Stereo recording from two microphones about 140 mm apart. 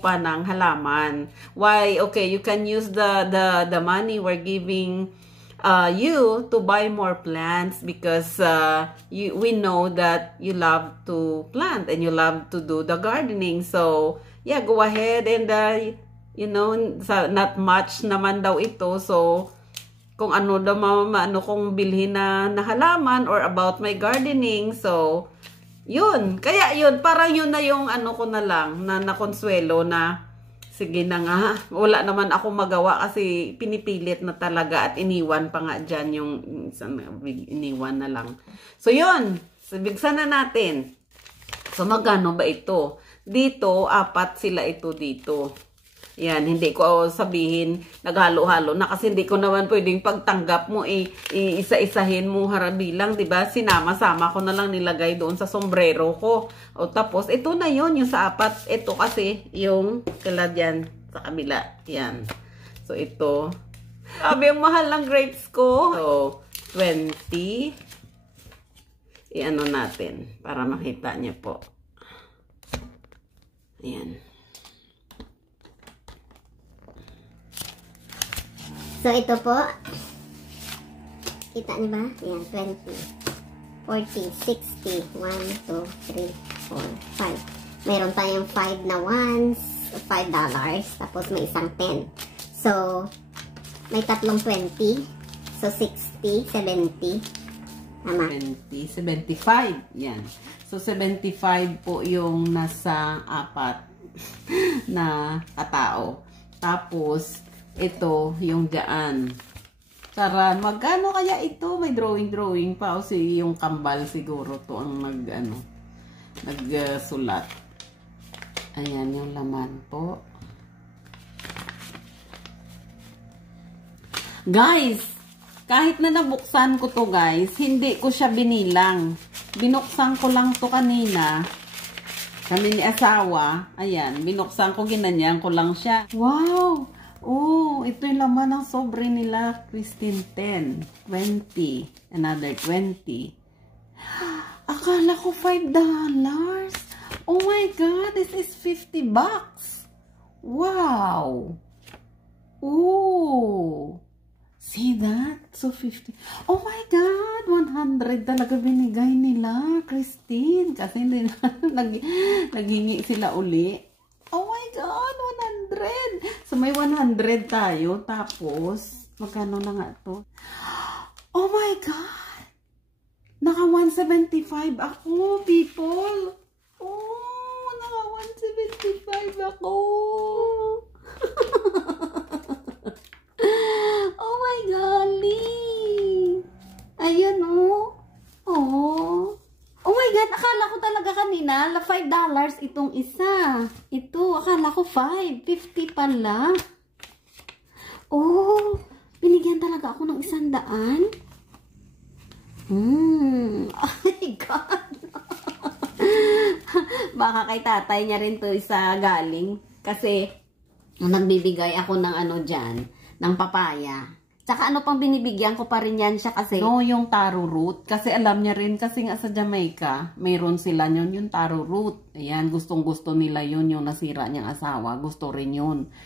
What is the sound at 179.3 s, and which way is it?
Speech, 35° left (ahead or behind).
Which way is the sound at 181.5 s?
25° left (ahead or behind).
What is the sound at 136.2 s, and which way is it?
A woman's voice, 25° left (ahead or behind).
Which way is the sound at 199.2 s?
30° left (ahead or behind).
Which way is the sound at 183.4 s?
35° left (ahead or behind).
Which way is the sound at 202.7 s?
35° left (ahead or behind).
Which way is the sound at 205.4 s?
25° left (ahead or behind).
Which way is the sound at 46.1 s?
Centre (ahead or behind).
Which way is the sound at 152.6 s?
25° left (ahead or behind).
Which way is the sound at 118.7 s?
30° left (ahead or behind).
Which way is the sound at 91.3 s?
25° left (ahead or behind).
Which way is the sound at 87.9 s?
25° left (ahead or behind).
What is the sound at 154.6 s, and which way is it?
Speech, 30° left (ahead or behind).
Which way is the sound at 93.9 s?
25° left (ahead or behind).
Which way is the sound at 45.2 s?
Centre (ahead or behind).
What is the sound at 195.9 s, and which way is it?
Speech, 35° left (ahead or behind).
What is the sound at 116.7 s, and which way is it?
Speech, 30° left (ahead or behind).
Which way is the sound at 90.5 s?
25° left (ahead or behind).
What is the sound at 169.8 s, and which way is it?
Speech, 20° left (ahead or behind).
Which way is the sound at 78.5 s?
20° left (ahead or behind).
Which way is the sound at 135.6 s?
40° left (ahead or behind).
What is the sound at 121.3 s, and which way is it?
Music, 5° left (ahead or behind).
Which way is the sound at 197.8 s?
35° left (ahead or behind).